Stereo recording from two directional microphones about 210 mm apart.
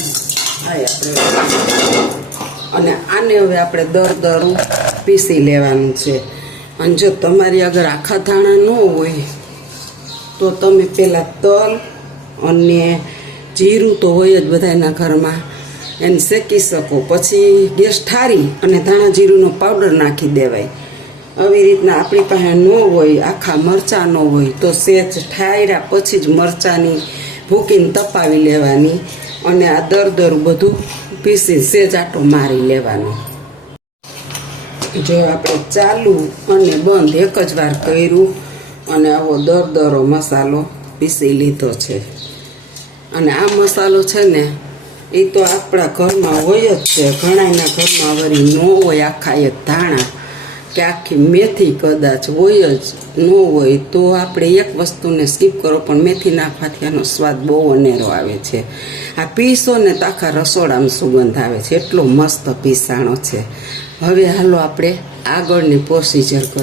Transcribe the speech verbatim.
હા આપણે અને આને હવે આપણે દર દરું પીસી લેવાનું છે. અને જો તમારી આગળ આખા ધાણા ન હોય તો તમે પહેલાં તલ અને જીરું તો હોય જ બધાના ઘરમાં, એને શેકી શકો. પછી ગેસ ઠારી અને ધાણા જીરુંનો પાવડર નાખી દેવાય. આવી રીતના આપણી પાસે ન હોય, આખા મરચાં ન હોય તો સેજ ઠાર્યા પછી જ મરચાંની ભૂકીને તપાવી લેવાની અને આ દરદરું બધું પીસી સેજ આટો મારી લેવાનો. જો આપણે ચાલુ અને બંધ એક જ વાર કર્યું અને આવો દરદરો મસાલો પીસી લીધો છે. અને આ મસાલો છે ને એ તો આપણા ઘરમાં હોય જ છે. ઘણાના ઘરમાં વળી ન હોય આખા એક ધાણા કે આખી મેથી કદાચ હોય જ ન હોય તો આપણે એક વસ્તુને સ્કીપ કરો, પણ મેથી નાખવાથી આનો સ્વાદ બહુ અનેરો આવે છે. આ પીસો ને તો આખા રસોડામાં સુગંધ આવે છે, એટલો મસ્ત પીસાણો છે. હવે હાલો આપણે આગળની પ્રોસિજર કરીએ.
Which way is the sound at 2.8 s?
50° right (ahead or behind).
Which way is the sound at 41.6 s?
50° right (ahead or behind).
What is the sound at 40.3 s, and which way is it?
Speech, 50° right (ahead or behind).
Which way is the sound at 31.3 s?
45° right (ahead or behind).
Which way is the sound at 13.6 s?
50° right (ahead or behind).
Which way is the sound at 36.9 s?
50° right (ahead or behind).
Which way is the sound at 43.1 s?
50° right (ahead or behind).